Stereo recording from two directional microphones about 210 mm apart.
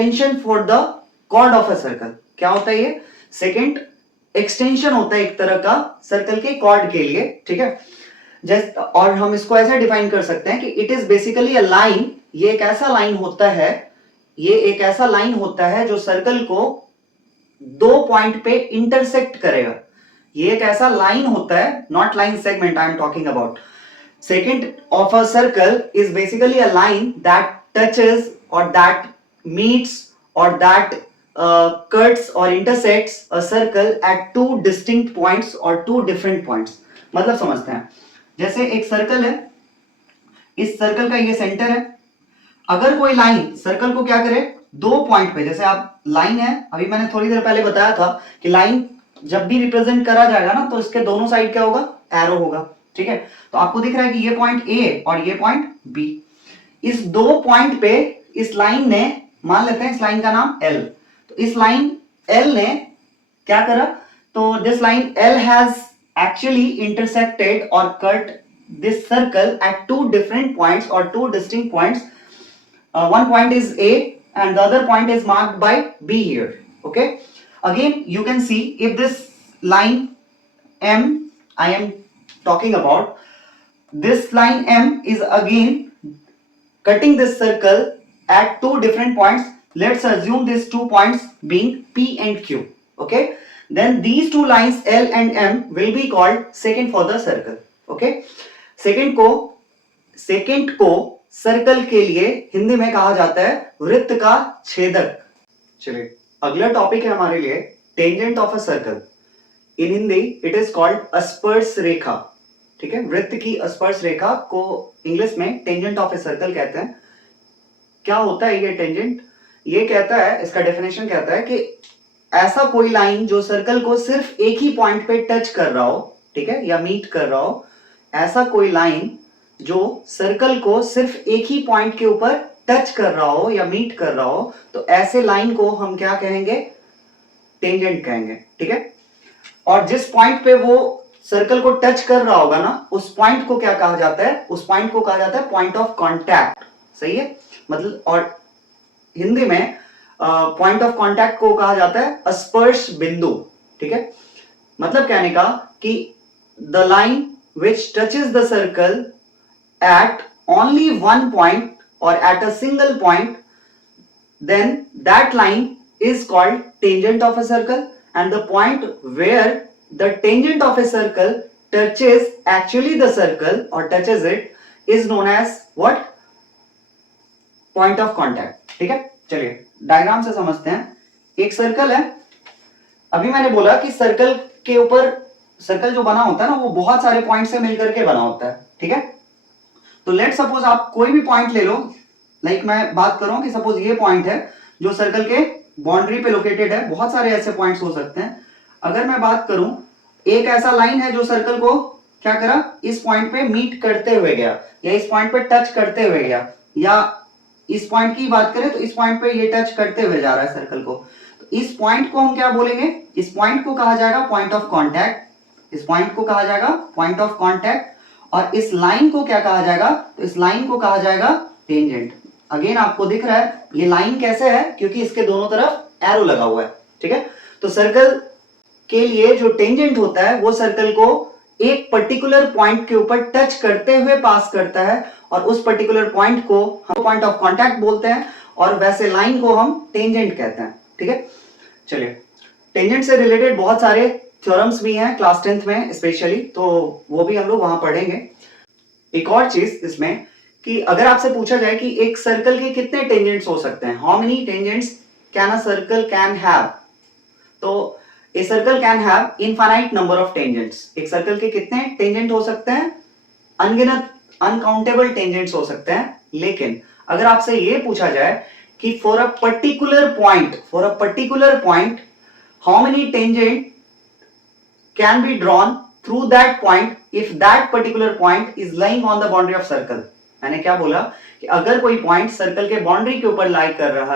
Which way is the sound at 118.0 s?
10° right (ahead or behind).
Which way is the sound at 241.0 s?
10° right (ahead or behind).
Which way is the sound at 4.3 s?
10° right (ahead or behind).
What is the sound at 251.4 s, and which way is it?
Speech, 10° right (ahead or behind).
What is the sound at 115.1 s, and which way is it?
Speech, 10° right (ahead or behind).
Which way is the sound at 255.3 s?
15° right (ahead or behind).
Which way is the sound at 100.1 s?
10° right (ahead or behind).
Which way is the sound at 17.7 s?
10° right (ahead or behind).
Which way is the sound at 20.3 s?
10° right (ahead or behind).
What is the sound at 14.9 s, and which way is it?
Speech, 15° right (ahead or behind).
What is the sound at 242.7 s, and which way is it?
Speech, 15° right (ahead or behind).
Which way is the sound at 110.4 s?
10° right (ahead or behind).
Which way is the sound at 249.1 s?
15° right (ahead or behind).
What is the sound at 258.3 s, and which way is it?
Speech, 15° right (ahead or behind).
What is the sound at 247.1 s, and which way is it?
Speech, 15° right (ahead or behind).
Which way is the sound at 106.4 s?
15° right (ahead or behind).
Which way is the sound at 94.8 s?
10° right (ahead or behind).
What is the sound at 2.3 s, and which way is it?
Speech, 10° right (ahead or behind).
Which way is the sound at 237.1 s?
10° right (ahead or behind).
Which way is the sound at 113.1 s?
15° right (ahead or behind).